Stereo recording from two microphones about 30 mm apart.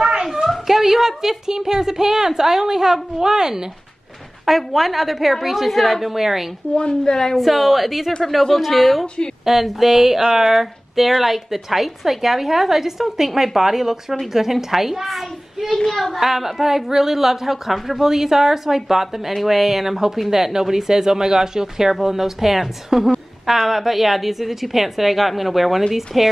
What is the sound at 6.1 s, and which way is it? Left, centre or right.
A woman's voice, centre.